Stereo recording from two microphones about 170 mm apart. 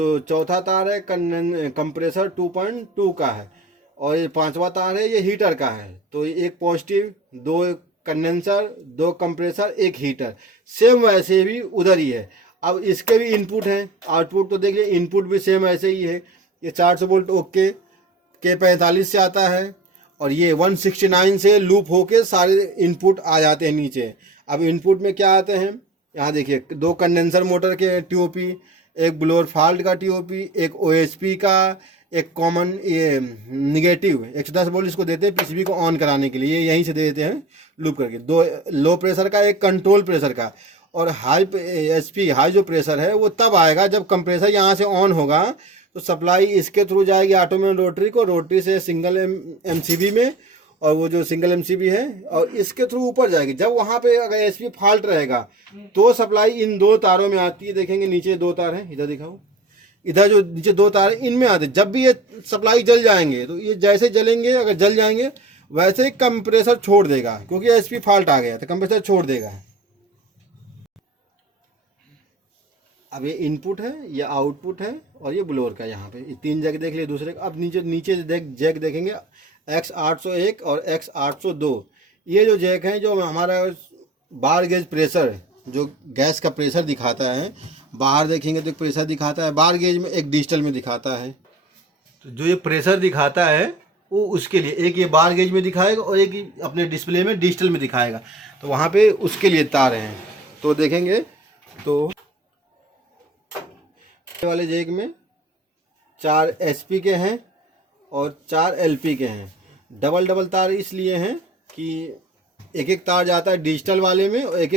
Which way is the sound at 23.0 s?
60° right (ahead or behind).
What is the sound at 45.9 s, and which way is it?
A man's voice, 45° right (ahead or behind).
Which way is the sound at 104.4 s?
45° right (ahead or behind).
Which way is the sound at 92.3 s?
10° right (ahead or behind).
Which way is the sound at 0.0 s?
45° right (ahead or behind).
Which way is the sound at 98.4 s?
Centre (ahead or behind).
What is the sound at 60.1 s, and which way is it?
A man's voice, 40° right (ahead or behind).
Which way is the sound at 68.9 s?
55° right (ahead or behind).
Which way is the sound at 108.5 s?
50° right (ahead or behind).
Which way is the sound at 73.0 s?
50° right (ahead or behind).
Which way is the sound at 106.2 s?
50° right (ahead or behind).